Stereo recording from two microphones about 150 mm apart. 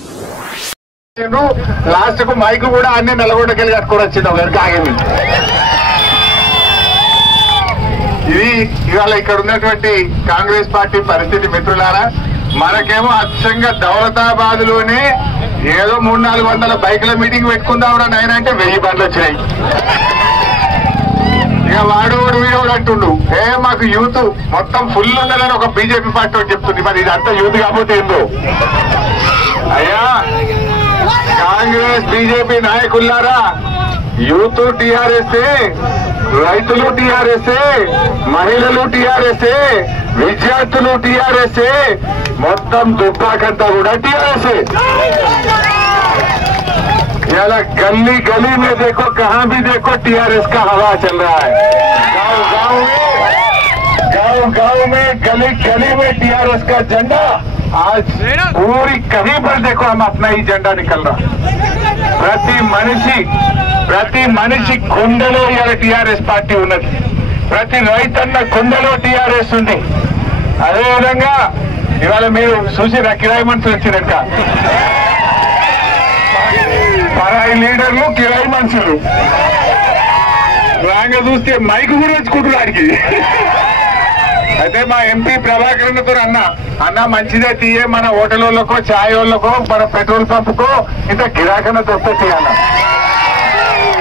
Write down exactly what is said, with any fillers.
Last కు mic కూడా అన్ని నల్గొండకెళ్ళి కట్టుకొని వచ్చింది ఒకరికి ఆగింది. ఇది ఇవాళ ఇక్కడ ఉన్నటువంటి కాంగ్రెస్ పార్టీ పరిస్థితి మిత్రులారా. మనకేమో అచ్చంగా దౌలతాబాద్ లోనే ఏదో మూడు నాలుగు వందల బైకుల మీటింగ్ పెట్టుకుందాం నాయన అంటే వెయ్యి బండ్లు వచ్చినాయి. ఇక వాడు వీడు అంటుండు ఏ మాకు యూత్ మొత్తం ఫుల్ ఉందని ఒక బీజేపీ పార్టీ ఒకటి చెప్తుంది. మరి ఇదంతా యూత్ కాకపోతే ఏందో అయ్యా. కాంగ్రెస్ బీజేపీ నాయకులారా, యూత్ టీఆర్ఎస్, రైతులు టీఆర్ఎస్, మహిళలు టీఆర్ఎస్, విద్యార్థులు టీఆర్ఎస్, మొత్తం దుబ్బాకంతా కూడా టీఆర్ఎస్. याला गली गली में देखो, कहाँ भी देखो टीआरएस का हवा चल रहा है. गांव गांव में गांव गांव में गली गली में टीआरएस का झंडा आज पूरी कहीं पर देखो हम अपना ही झंडा निकल रहा. प्रति मनिषि प्रति मनिषि गुंडलो इवाళ టీఆర్ఎస్ పార్టీ ఉన్నది. ప్రతి రైతన్న గుండెలో టీఆర్ఎస్ ఉంది. అదేవిధంగా ఇవాళ మీరు చూసిన కిరాయి మనుషులు వచ్చినాక పరాయి లీడర్లు కిరాయి మనుషులు రాగా చూస్తే మైకు కూడా వచ్చుకుంటున్నాడికి. అయితే మా ఎంపీ ప్రభాకరన్తో అన్న అన్న మంచిదే తీయే, మన హోటల్ వాళ్ళకో ఛాయ్ వాళ్ళకో మన పెట్రోల్ పంపుకో ఇంత గిరాకన్న దొరుకుతాయి అన్న.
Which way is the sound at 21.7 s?
Centre (ahead or behind).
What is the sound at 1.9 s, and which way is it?
A man's voice, centre (ahead or behind).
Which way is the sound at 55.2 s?
60° right (ahead or behind).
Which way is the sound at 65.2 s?
Centre (ahead or behind).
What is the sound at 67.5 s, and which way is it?
Speech, centre (ahead or behind).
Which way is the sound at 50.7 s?
5° right (ahead or behind).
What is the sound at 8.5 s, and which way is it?
A man's voice, centre (ahead or behind).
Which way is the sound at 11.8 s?
5° left (ahead or behind).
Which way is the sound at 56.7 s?
40° right (ahead or behind).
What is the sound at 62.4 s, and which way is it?
A man's voice, 10° right (ahead or behind).